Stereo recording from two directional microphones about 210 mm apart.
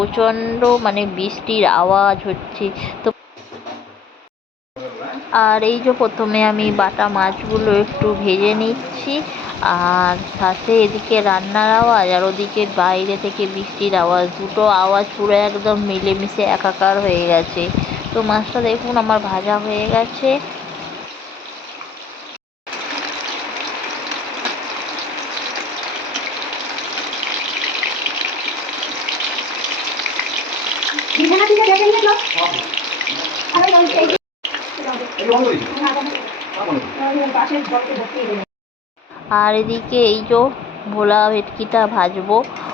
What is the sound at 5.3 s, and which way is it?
Speech, 5° left (ahead or behind).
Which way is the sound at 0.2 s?
Centre (ahead or behind).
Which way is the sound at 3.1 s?
Centre (ahead or behind).